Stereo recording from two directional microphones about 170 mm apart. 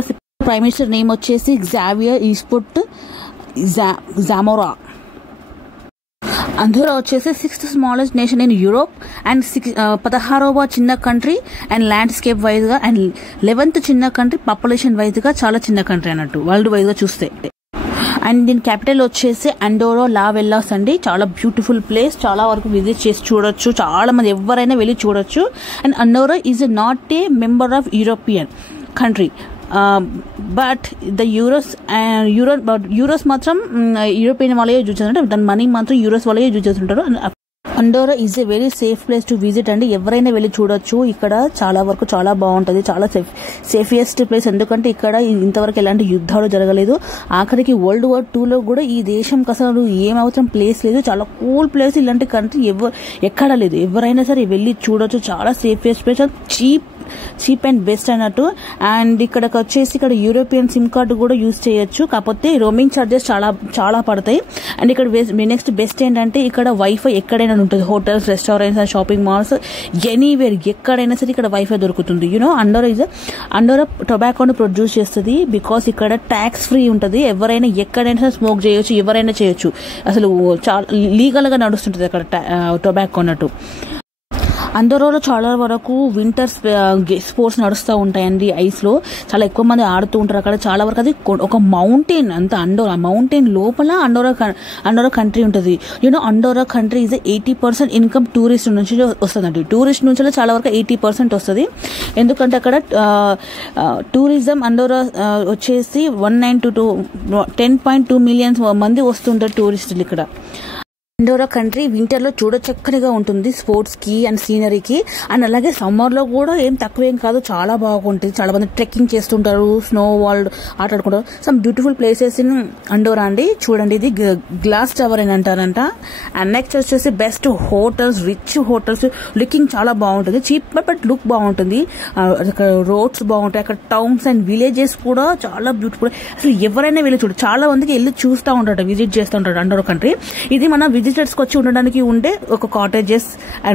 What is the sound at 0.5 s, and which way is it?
Speech, 25° left (ahead or behind).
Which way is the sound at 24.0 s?
Centre (ahead or behind).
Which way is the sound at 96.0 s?
Centre (ahead or behind).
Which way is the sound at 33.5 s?
10° right (ahead or behind).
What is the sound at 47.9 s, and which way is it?
A woman's voice, 20° left (ahead or behind).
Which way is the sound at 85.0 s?
5° left (ahead or behind).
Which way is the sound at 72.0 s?
5° left (ahead or behind).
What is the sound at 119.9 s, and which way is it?
A woman's voice, 20° left (ahead or behind).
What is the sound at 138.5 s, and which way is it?
A woman's voice, 5° left (ahead or behind).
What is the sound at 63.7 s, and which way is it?
A woman's voice, 15° left (ahead or behind).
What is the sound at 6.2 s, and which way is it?
A woman's voice, 15° left (ahead or behind).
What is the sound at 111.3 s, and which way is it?
Speech, 15° left (ahead or behind).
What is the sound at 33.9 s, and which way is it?
Speech, centre (ahead or behind).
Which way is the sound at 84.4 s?
20° left (ahead or behind).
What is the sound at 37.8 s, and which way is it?
A woman's voice, 15° left (ahead or behind).